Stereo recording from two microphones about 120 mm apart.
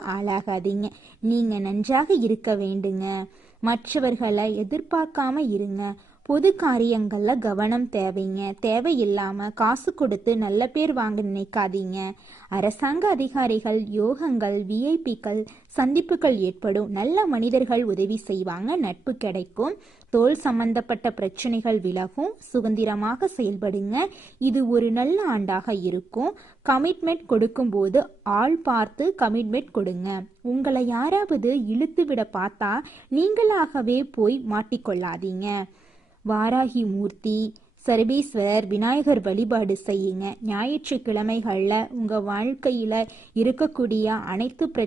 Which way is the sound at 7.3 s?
20° right (ahead or behind).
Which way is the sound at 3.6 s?
15° right (ahead or behind).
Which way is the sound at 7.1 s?
40° right (ahead or behind).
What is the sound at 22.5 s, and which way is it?
Speech, 20° right (ahead or behind).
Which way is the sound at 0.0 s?
30° right (ahead or behind).